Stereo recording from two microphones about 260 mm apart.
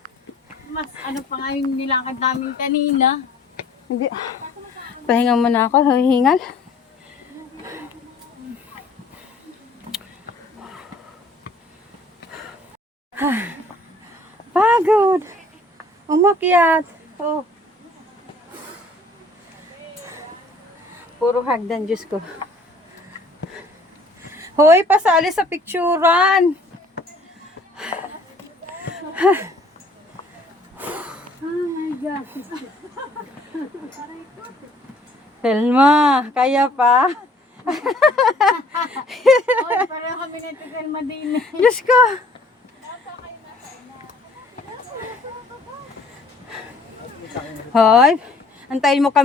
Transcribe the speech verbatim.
Mas ano pa nga yung nilakad namin kanina. Hindi. Pahinga muna ako. Hingal. Pagod. Umakyat. Oh. Puro hagdan, Diyos ko. Hoy, pasali sa picturean. Oh my God. Telma, kaya pa? Hoy, pareho kami na ito, Telma din. Diyos ko. Hoy, antayin mo kami.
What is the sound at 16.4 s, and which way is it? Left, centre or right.
Speech, centre.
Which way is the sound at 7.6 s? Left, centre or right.
Centre.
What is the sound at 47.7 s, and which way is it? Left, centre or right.
Speech, centre.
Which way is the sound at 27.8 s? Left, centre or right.
Centre.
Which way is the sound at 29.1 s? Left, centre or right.
Centre.